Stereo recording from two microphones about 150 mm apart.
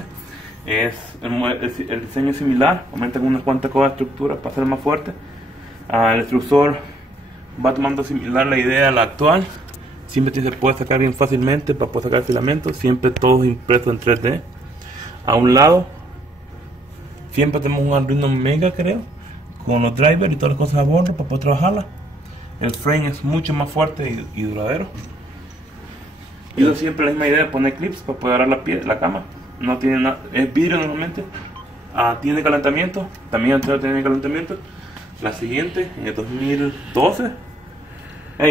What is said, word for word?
Es, el diseño es similar, aumentan unas cuantas cosas de estructura para ser más fuerte. Ah, el extrusor va tomando similar la idea a la actual. Siempre se puede sacar bien fácilmente para poder sacar filamentos, siempre todo impreso en tres D. A un lado siempre tenemos un Arduino Mega, creo, con los drivers y todas las cosas a bordo para poder trabajarla. El frame es mucho más fuerte y, y duradero. Y eso siempre la misma idea de poner clips para poder agarrar la, pie, la cama. No tiene nada, es vidrio normalmente. Ah, tiene calentamiento, también antes tiene calentamiento. La siguiente, en el dos mil doce.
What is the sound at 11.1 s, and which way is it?
Speech, 20° right (ahead or behind).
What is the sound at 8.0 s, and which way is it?
A man's voice, 5° right (ahead or behind).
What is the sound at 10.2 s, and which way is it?
Speech, 40° right (ahead or behind).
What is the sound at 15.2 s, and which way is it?
Speech, 25° right (ahead or behind).